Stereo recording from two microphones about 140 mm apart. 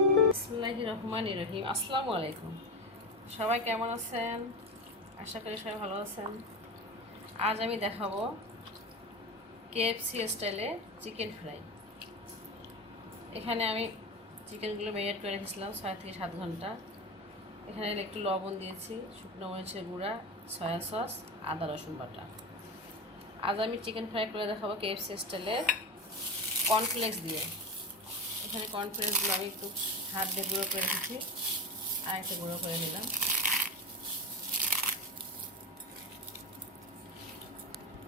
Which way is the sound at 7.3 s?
45° right (ahead or behind).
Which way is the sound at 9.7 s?
50° right (ahead or behind).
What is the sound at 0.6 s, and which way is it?
A woman's voice, 40° right (ahead or behind).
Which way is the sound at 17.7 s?
45° right (ahead or behind).